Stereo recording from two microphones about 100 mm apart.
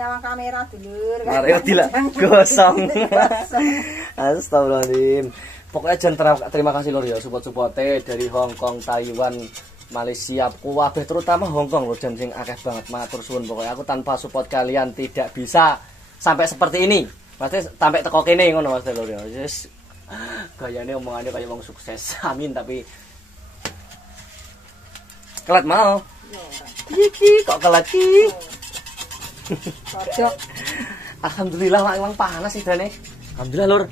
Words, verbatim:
kamera dulur kan. Arek dilak gosong. Astagfirullahaladzim. Pokoknya jangan terima kasih lor ya support-supporte dari Hong Kong, Taiwan, Malaysia, kabeh terutama Hong Kong lho jan sing akeh banget matur suwun. Pokoknya aku tanpa support kalian tidak bisa sampai seperti ini. Pasti sampai teko kene ngono Mas lor ya. Wis gayane omongane kaya wong sukses. Amin tapi kelat mau. Iki kok kelat iki. Alhamdulillah emang panas sih dane. Alhamdulillah lur.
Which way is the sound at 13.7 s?
30° left (ahead or behind).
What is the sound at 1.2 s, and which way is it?
Speech, 20° left (ahead or behind).